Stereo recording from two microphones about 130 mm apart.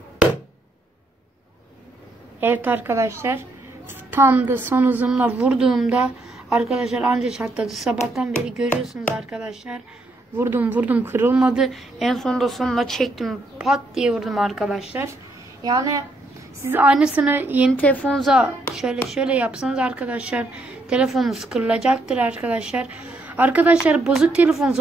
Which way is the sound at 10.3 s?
15° right (ahead or behind).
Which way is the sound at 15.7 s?
25° right (ahead or behind).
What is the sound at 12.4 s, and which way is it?
A woman's voice, centre (ahead or behind).